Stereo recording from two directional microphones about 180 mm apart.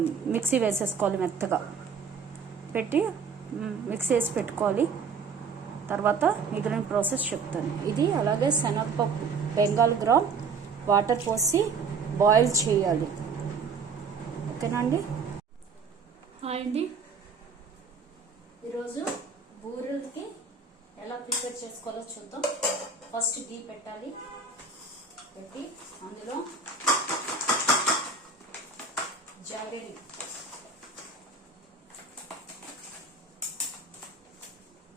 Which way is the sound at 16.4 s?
35° right (ahead or behind).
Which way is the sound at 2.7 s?
10° right (ahead or behind).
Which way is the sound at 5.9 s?
10° right (ahead or behind).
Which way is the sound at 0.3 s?
10° right (ahead or behind).